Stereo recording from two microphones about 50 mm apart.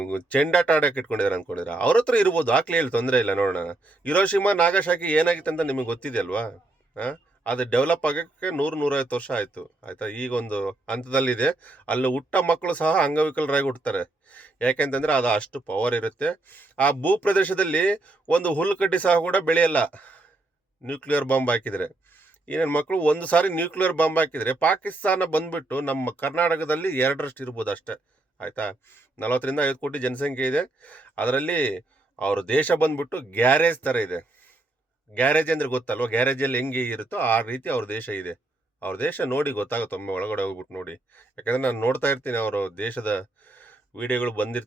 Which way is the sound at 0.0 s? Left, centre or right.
Left.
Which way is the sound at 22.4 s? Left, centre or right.
Left.